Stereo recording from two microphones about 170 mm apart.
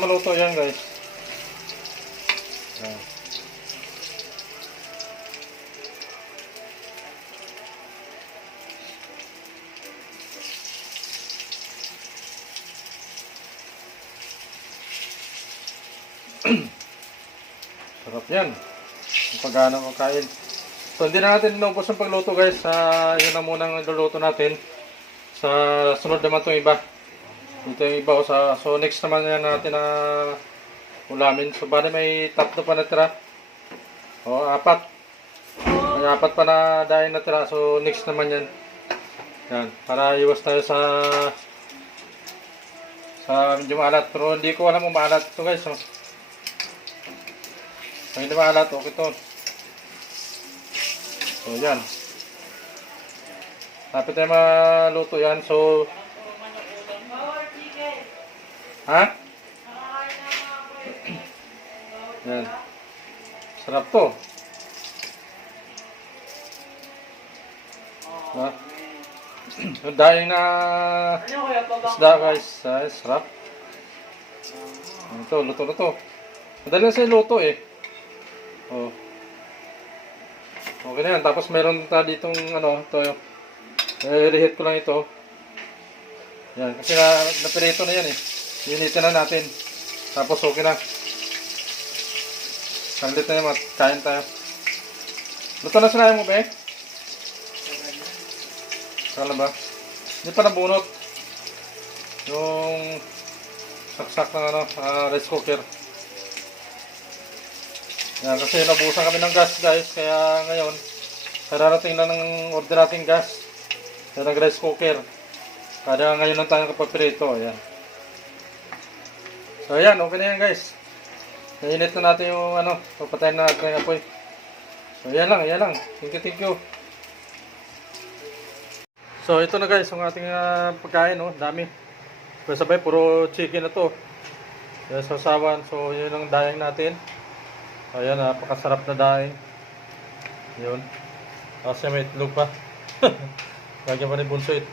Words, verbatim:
Maluto yan guys. Yan. Sarap yan. Pagana makain. So hindi na natin inubos ang pagluto guys. Uh, yun na muna ang luluto natin. Sa sunod naman itong iba. Ito yung iba. Sa, so next naman yan natin na uh, ulamin. So bali may tatlo pa natira. O apat. May apat pa na dahil natira. So next naman yan. Yan. Para iwas tayo sa sa medyo maalat. Pero hindi ko alam kung maalat ito guys. So, pag hindi maalat, okay ito. So yan. Lapit tayo maluto yan. So ha? Yan. Sarap to. Ha? Yung daing na isda guys. Ay, sarap. Ito, luto na to. Madali na siya luto eh. Oh. Okay na yan. Tapos meron tayo ditong ano, ito yung i-reheat ko lang ito. Yan. Kasi na, napirito na yan eh. Initin na natin. Tapos okay na. Saglit na yan. Kain tayo. Luto na sinayin mo ba eh? Kala ba? Hindi pa nabunot. Yung saksak ng ano, uh, rice cooker. Yan, kasi nabusan kami ng gas guys, kaya ngayon kararating lang ng order nating gas. Yan ang rice cooker. Kaya ngayon lang tayo kapapirito. Ayan. So ayan, okay na yan guys. Nainit na natin yung ano, papatayin na natin yung apoy. So ayan lang, ayan lang. Thank you, thank you. So ito na guys, yung ating uh, pagkain, no? Dami. Kaya sabay, puro chicken na to. Kaya sasawan, so yun ang daing natin. Ayan, napakasarap na daing. Yun. Kasi may itlog pa. Lagyan pa rin bunso ito.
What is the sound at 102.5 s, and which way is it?
Speech, 15° left (ahead or behind).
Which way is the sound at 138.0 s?
15° right (ahead or behind).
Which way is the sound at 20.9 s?
15° left (ahead or behind).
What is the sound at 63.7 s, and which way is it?
Speech, 15° left (ahead or behind).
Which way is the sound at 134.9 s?
15° right (ahead or behind).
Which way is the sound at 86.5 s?
15° left (ahead or behind).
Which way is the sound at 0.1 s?
15° left (ahead or behind).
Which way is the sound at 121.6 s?
15° left (ahead or behind).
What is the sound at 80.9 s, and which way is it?
Speech, 15° left (ahead or behind).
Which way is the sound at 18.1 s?
15° left (ahead or behind).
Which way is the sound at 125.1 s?
15° left (ahead or behind).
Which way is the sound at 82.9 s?
15° left (ahead or behind).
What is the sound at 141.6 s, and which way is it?
Speech, 20° right (ahead or behind).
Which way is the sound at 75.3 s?
15° left (ahead or behind).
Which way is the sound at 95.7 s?
15° left (ahead or behind).